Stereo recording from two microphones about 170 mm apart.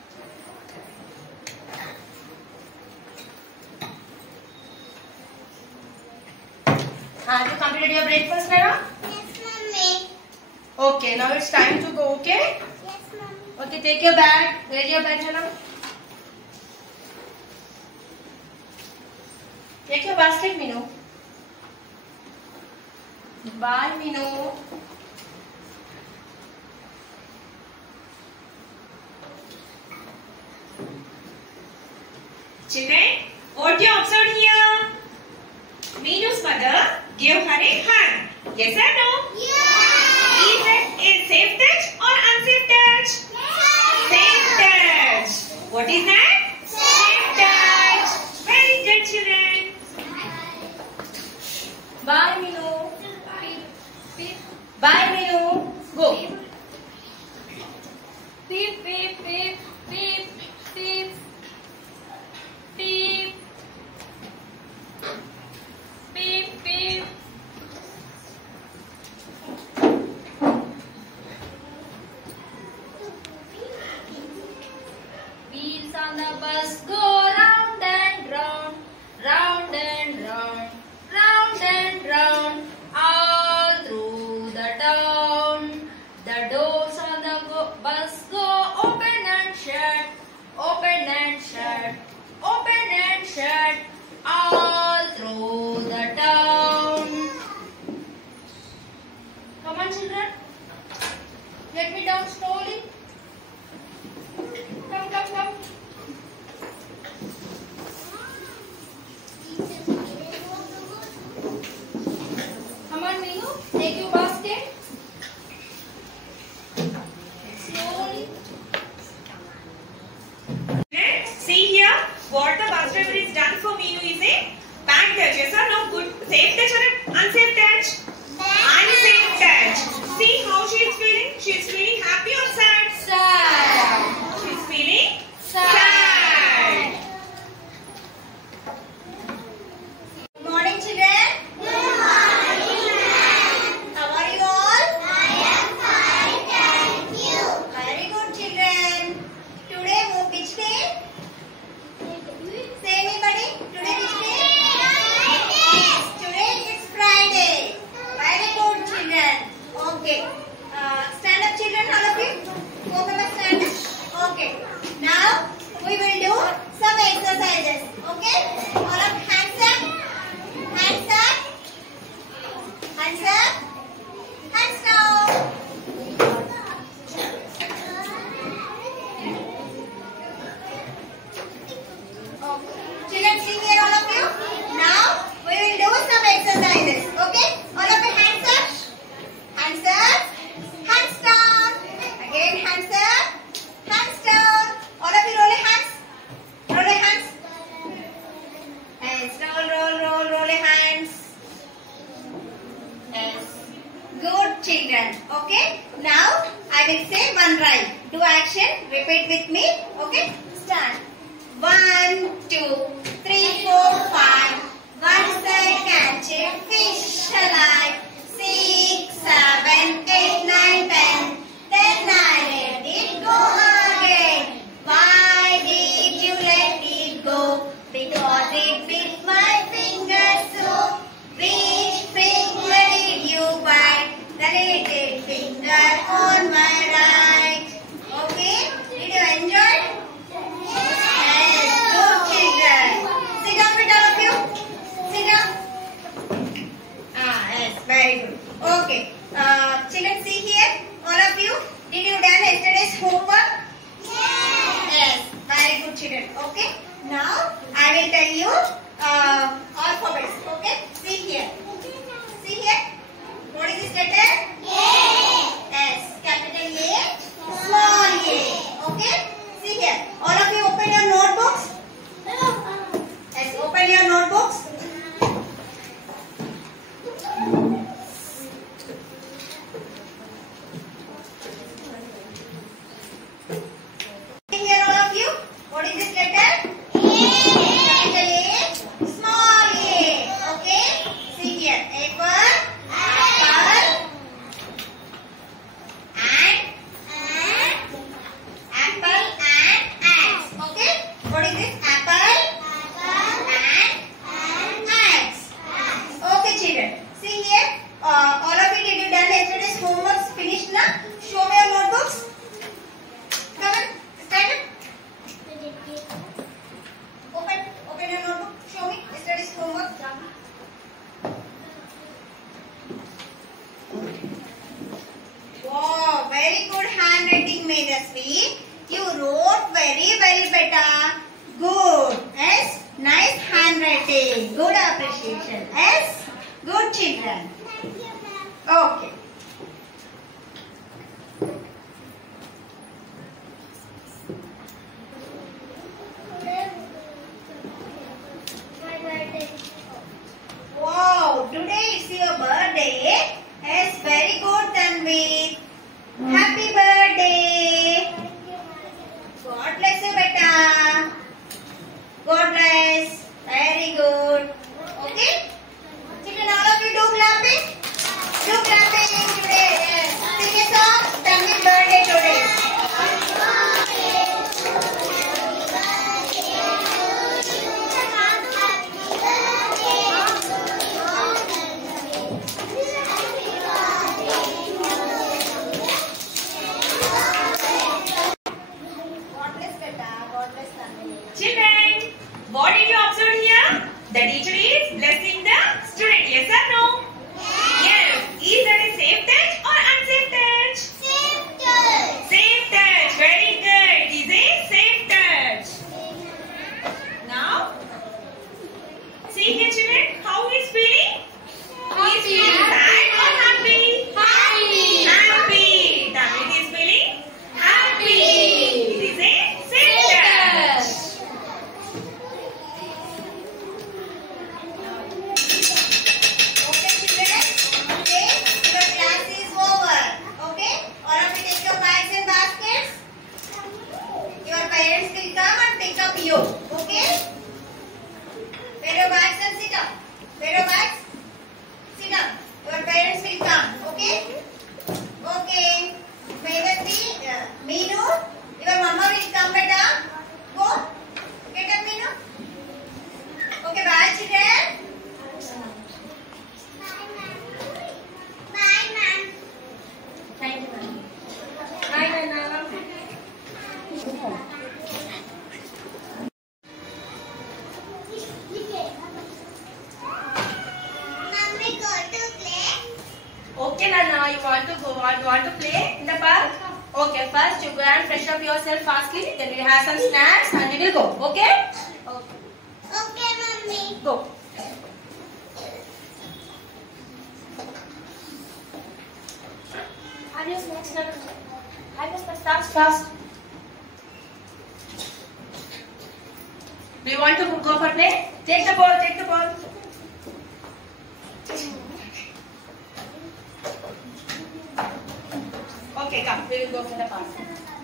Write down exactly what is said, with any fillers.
Have you completed your breakfast, Nana? Yes, Mummy. Okay, now it's time to go, okay? Yes, Mummy. Okay, take your bag. Where is your bag, Nana? Take your basket, Minu. Bye, Minu. Children, what you observed here? Minu's mother gave her a hug. Yes or no? Yes. Is it a safe touch or unsafe touch? Yes. Safe touch. What is that? Safe touch. Very good, children. Bye, Minu. Bye, Minu. Go. Beep, beep, beep, beep, beep, beep. Beep, beep. Wheels on the bus go round and round, round and round, round and round, all through the town. The doors on the go bus go open and shut, open and shut, open and shut, all through the town. Come on, children. Let me down slowly. Come, come, come. Come on, Minu. Take your basket. Slowly. See here, what the bus driver is done for Minu is a back touch. Yes or no? Good. Safe touch or unsafe touch? Unsafe touch. See how she is feeling? She is feeling happy or sad? Sad. She is feeling sad. sad. Good morning, children. Good morning, ma'am. How are you all? I am fine, thank you. Very good, children. Today, which day? Say anybody? Today which day? Yes. Today is Friday. Very good, children. Okay. Uh, stand up, children, all of you. Four members stand up. Okay. Now we will do some exercises. Okay. All of hands up. Hands up. Hands up. Hands down. Children, see here, all of you. Now we will do some exercises. Okay? All of you, hands up. Hands up. Hands down. Again, hands up. Hands down. All of you, roll your hands. Roll your hands. Hands. Roll, roll, roll, roll your hands. Yes. Good, children. Okay? Now I will say one rhyme. Do action. Repeat with me. Okay? Start. One, two, three, four, five. Once I catch a fish alive. Six, seven, eight, nine, ten. Then I let it go again. Why did you let it go? Because it bit my finger so. Which finger did you bite? The little finger on my right. Okay? Did you enjoy? Very good. Okay. Uh, children, see here. All of you. Did you done yesterday's homework? Yes. Yes. Very good, children. Okay. Now I will tell you uh, alphabets. Okay. See here. See here. What is this letter? A. S. Capital A, small a. Okay? See here. All of you open your notebooks. Yes, open your notebooks. Here all of you. What is this letter? Capital A, small a. Okay? See here. A for apple. And apple and ants. Okay? What is this? Apple and ants. Okay, children. See here. Uh, all of you, did you done yesterday's homework? Finished now? Show me your notebooks. Come on. Stand up. Open. Open your notebook. Show me yesterday's homework. Wow, very good handwriting, Medasvi. You wrote very well, beta. Good. Yes, nice handwriting. Good appreciation. Yes, good children. Thank you, ma'am. Okay. Wow, today is your birthday. Yes, very good, Tanvi. Happy birthday. God bless you, beta. God bless. Very good. Okay? Children, all of you do clapping. Do clapping today. Yes. Sing a song. Tanvi's birthday today. Children, what did you observe here? The teacher is blessing the student. Yes or no? Yes. Yes. Is that a safe touch or unsafe touch? Safe touch. Safe touch. Very good. It is a safe touch. Now, see here, children. How he is feeling? He is feeling sad or happy? Happy. Happy. Tanvi is feeling happy. It is a safe touch. Parents will come and pick up you. Okay? Wear your bags and sit up. Wear your bags. Sit up. Your parents will come. Okay? Okay. Medasvi, uh, Meenu, your mama will come, beta. Go. Get up, Meenu. Okay, bye, children. Bye, ma'am. Thank you, ma'am. Bye, ma'am. Okay, Nana, you want to go? Want, want to play in the park? Okay, first you go and fresh up yourself fastly. Then we have some snacks and we will go. Okay? Okay, okay, Mummy. Go. Have your snacks, Nana. Have your snacks fast, fast. Do you want to go for play? Take the ball, take the ball. Okay, come. We will go for the park.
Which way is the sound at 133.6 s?
Centre (ahead or behind).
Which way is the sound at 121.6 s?
20° right (ahead or behind).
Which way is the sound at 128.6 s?
Centre (ahead or behind).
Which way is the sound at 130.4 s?
Centre (ahead or behind).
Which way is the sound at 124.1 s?
Centre (ahead or behind).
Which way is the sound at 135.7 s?
20° right (ahead or behind).